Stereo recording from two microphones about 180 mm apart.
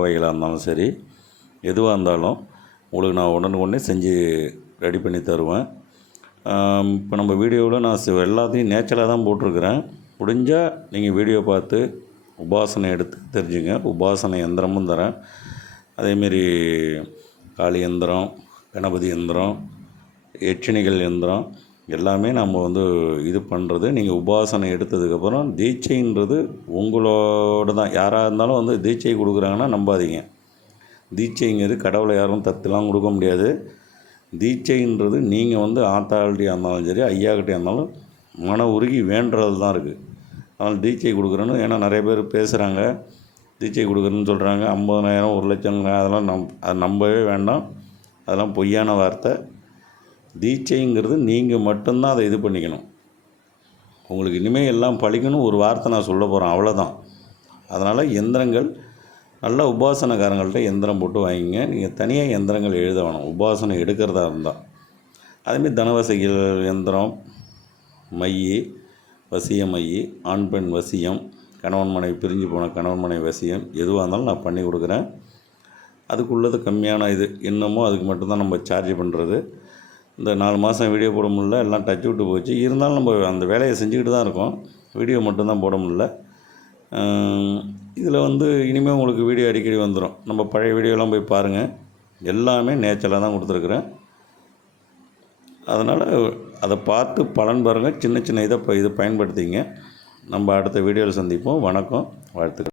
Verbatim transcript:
வகைகளாக இருந்தாலும் சரி, எதுவாக இருந்தாலும் உங்களுக்கு நான் உடனுக்குடனே செஞ்சு ரெடி பண்ணி தருவேன். இப்போ நம்ம வீடியோவில் நான் எல்லாத்தையும் நேச்சராக தான் போட்டிருக்கிறேன். முடிஞ்சால் நீங்கள் வீடியோ பார்த்து உபாசனை எடுத்து தெரிஞ்சுங்க. உபாசனை யந்திரமும் தரேன். அதேமாரி காளி யந்திரம், கணபதி யந்திரம், யட்சினிகள் யந்திரம் எல்லாமே நம்ம வந்து இது பண்ணுறது. நீங்கள் உபாசனை எடுத்ததுக்கப்புறம் தீட்சைன்றது உங்களோட தான். யாராக இருந்தாலும் வந்து தீட்சை கொடுக்குறாங்கன்னா நம்பாதீங்க. தீட்சைங்கிறது கடவுளை யாரும் தத்துலாம் கொடுக்க முடியாது. தீட்சைன்றது நீங்கள் வந்து ஆத்தாள்கிட்டையாக இருந்தாலும் சரி, ஐயாக்கிட்டே இருந்தாலும் மன உருகி வேண்டுறது தான் இருக்குது. அதனால் தீட்சை கொடுக்குறேன்னு ஏன்னா நிறைய பேர் பேசுகிறாங்க, தீட்சை கொடுக்குறேன்னு சொல்கிறாங்க. ஐம்பதாயிரம் ஒரு லட்சம் அதெல்லாம் நம் அது நம்பவே வேண்டாம். அதெல்லாம் பொய்யான வார்த்தை. தீட்சைங்கிறது நீங்கள் மட்டும்தான் அதை இது பண்ணிக்கணும். உங்களுக்கு இனிமேல் எல்லாம் பழிக்கணும் ஒரு வார்த்தை நான் சொல்ல போகிறேன், அவ்வளோதான். அதனால் எந்திரங்கள் நல்லா உபாசனக்காரங்கள்ட்ட எந்திரம் போட்டு வாங்கிங்க. நீங்கள் தனியாக எந்திரங்கள் எழுத வேணும் உபாசனை எடுக்கிறதா இருந்தால். அதேமாதிரி தனவசைகள் யந்திரம், மை, வசிய மை, ஆண் பெண் வசியம், கணவன் மனைவி பிரிஞ்சு போன கணவன் மனைவி வசியம், எதுவாக இருந்தாலும் நான் பண்ணி கொடுக்குறேன். அதுக்குள்ளது கம்மியான இது இன்னமும் அதுக்கு மட்டும்தான் நம்ம சார்ஜ் பண்ணுறது. இந்த நாலு மாதம் வீடியோ போட முடியல, எல்லாம் டச் விட்டு போச்சு. இருந்தாலும் நம்ம அந்த வேலையை செஞ்சுக்கிட்டு தான் இருக்கோம். வீடியோ மட்டும்தான் போட முடியல. இதில் வந்து இனிமேல் உங்களுக்கு வீடியோ அடிக்கடி வந்துடும். நம்ம பழைய வீடியோலாம் போய் பாருங்கள். எல்லாமே நேச்சராக தான் கொடுத்துருக்குறேன். அதனால் அதை பார்த்து பலன் பாருங்கள். சின்ன சின்ன இதை இதை பயன்படுத்திங்க. நம்ம அடுத்த வீடியோவில் சந்திப்போம். வணக்கம், வாழ்த்துக்கள்.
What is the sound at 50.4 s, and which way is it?
Speech, 45° left (ahead or behind).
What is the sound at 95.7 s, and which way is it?
A man's voice, 45° left (ahead or behind).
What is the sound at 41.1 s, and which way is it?
Speech, 40° left (ahead or behind).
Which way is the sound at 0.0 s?
45° left (ahead or behind).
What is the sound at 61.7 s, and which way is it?
Speech, 40° left (ahead or behind).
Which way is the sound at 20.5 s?
45° left (ahead or behind).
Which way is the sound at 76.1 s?
40° left (ahead or behind).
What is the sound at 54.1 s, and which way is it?
Speech, 40° left (ahead or behind).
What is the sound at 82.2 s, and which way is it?
Speech, 40° left (ahead or behind).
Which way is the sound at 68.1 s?
40° left (ahead or behind).